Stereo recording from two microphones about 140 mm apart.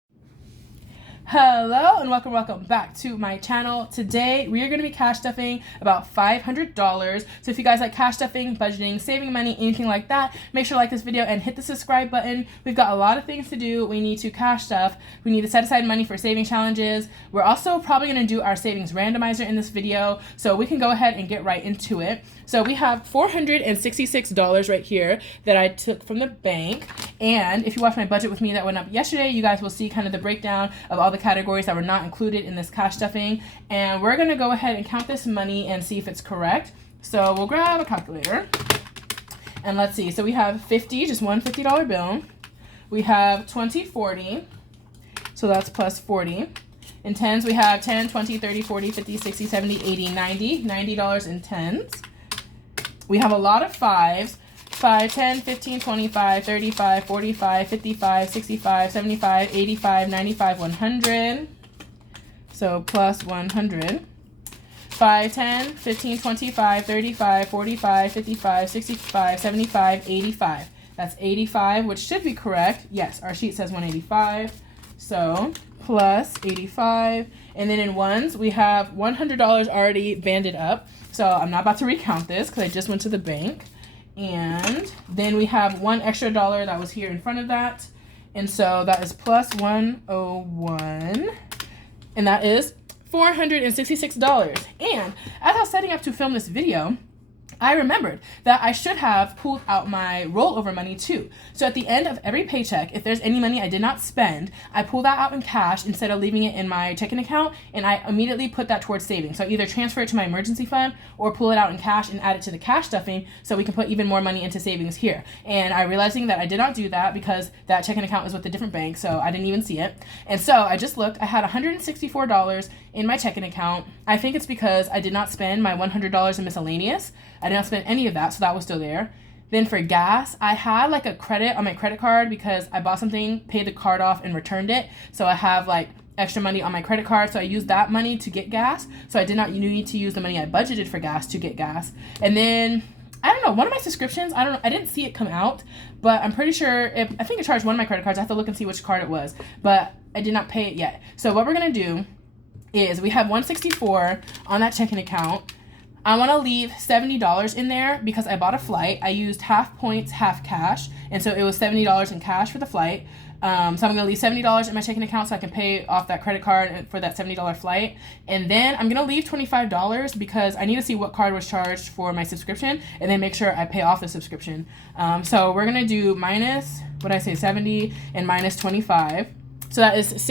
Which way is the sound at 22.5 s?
30° right (ahead or behind).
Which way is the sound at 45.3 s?
25° right (ahead or behind).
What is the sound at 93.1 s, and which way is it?
A woman's voice, 65° right (ahead or behind).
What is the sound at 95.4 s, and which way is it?
A woman's voice, 25° right (ahead or behind).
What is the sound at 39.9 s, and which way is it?
Speech, 25° right (ahead or behind).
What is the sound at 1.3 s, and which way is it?
Speech, 25° right (ahead or behind).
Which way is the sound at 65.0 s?
25° right (ahead or behind).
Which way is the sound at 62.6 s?
25° right (ahead or behind).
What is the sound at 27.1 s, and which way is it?
Speech, 20° right (ahead or behind).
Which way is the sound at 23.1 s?
50° right (ahead or behind).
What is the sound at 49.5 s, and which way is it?
Speech, 25° right (ahead or behind).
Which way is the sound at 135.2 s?
20° right (ahead or behind).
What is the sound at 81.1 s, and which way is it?
Speech, 20° right (ahead or behind).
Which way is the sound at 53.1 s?
20° right (ahead or behind).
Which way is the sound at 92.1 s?
30° right (ahead or behind).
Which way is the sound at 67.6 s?
25° right (ahead or behind).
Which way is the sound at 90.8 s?
20° right (ahead or behind).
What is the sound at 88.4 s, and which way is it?
Speech, 25° right (ahead or behind).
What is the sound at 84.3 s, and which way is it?
Speech, 15° right (ahead or behind).